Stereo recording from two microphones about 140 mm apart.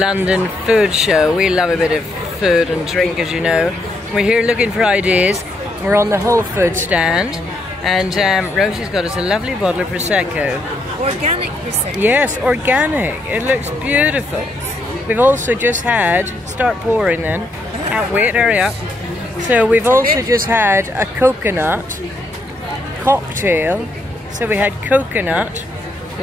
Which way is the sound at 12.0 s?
10° right (ahead or behind).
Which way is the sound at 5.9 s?
20° right (ahead or behind).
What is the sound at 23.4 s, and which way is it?
Speech, 15° right (ahead or behind).